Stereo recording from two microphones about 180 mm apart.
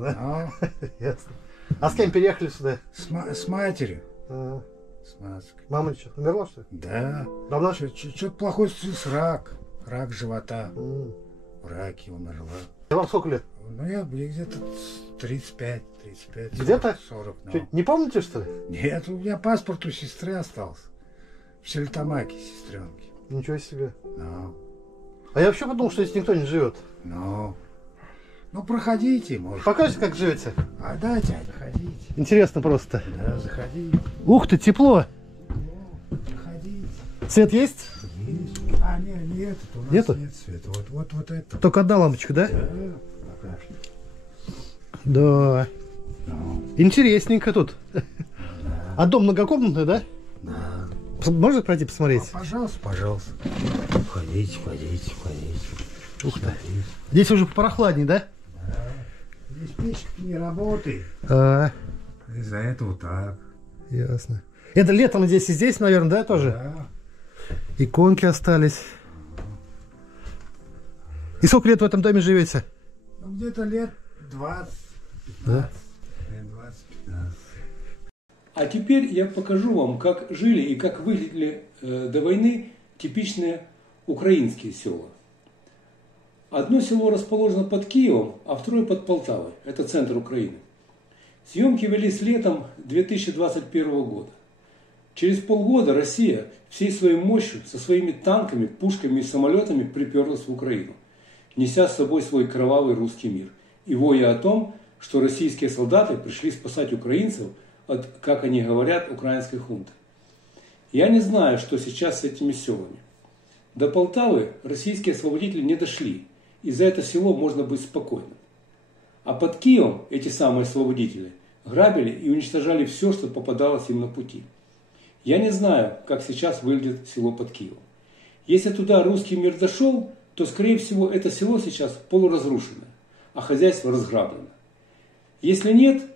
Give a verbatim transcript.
А? Ясно. А с кем переехали сюда? С, с матерью. А. С матерью. Мама что, умерла, что ли? Да. Давно? Что-то плохой случился, рак. Рак живота. Mm. В раке умерла. И вам сколько лет? Ну, я где-то тридцать пять, тридцать пять. Где-то? сорок. Ну. Не помните, что ли? Нет, у меня паспорт у сестры остался. В Стерлитамаке, сестренки. Ничего себе. Ну. А я вообще подумал, что здесь никто не живет. Ну. Ну, проходите, может. Покажите, как живете. А да, дядя, заходите. Интересно просто. Да, заходите. Ух ты, тепло. Ну, заходите. Свет есть? Есть. А, нет, нет, у нас Нету? Нет света. Вот, вот, вот это. Только одна лампочка, да? Да, пока что. Да. Ну. Интересненько тут. Да. А дом многокомнатный, да? Да. Можно пройти посмотреть? А, пожалуйста, пожалуйста. Входите, входите, входите. Ух ты. Здесь уже прохладнее, да? Да. Здесь печка не работает. А. Из-за этого так. Ясно. Это летом здесь и здесь, наверное, да, тоже? Да. Иконки остались. Ага. И сколько лет в этом доме живете? Ну, где-то лет двадцать, пятнадцать. Да? Лет двадцать, пятнадцать. А теперь я покажу вам, как жили и как выглядели э, до войны типичные украинские села. Одно село расположено под Киевом, а второе под Полтавой. Это центр Украины. Съемки велись летом две тысячи двадцать первого года. Через полгода Россия всей своей мощью, со своими танками, пушками и самолетами приперлась в Украину, неся с собой свой кровавый русский мир и воя о том, что российские солдаты пришли спасать украинцев от, как они говорят, украинской хунты. Я не знаю, что сейчас с этими селами. До Полтавы российские освободители не дошли, и за это село можно быть спокойным. А под Киевом эти самые освободители грабили и уничтожали все, что попадалось им на пути. Я не знаю, как сейчас выглядит село под Киевом. Если туда русский мир дошел, то, скорее всего, это село сейчас полуразрушено, а хозяйство разграблено. Если нет,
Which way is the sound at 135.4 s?
35° left (ahead or behind).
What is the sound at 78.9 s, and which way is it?
Speech, 35° left (ahead or behind).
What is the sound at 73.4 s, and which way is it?
Speech, centre (ahead or behind).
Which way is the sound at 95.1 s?
35° left (ahead or behind).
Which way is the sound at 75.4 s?
15° right (ahead or behind).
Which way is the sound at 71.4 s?
15° right (ahead or behind).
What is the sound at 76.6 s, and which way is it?
Music, centre (ahead or behind).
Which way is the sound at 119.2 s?
35° left (ahead or behind).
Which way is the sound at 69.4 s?
Centre (ahead or behind).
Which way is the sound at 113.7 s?
35° left (ahead or behind).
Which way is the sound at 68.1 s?
15° right (ahead or behind).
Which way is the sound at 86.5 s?
35° left (ahead or behind).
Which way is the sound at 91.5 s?
35° left (ahead or behind).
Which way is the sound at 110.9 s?
35° left (ahead or behind).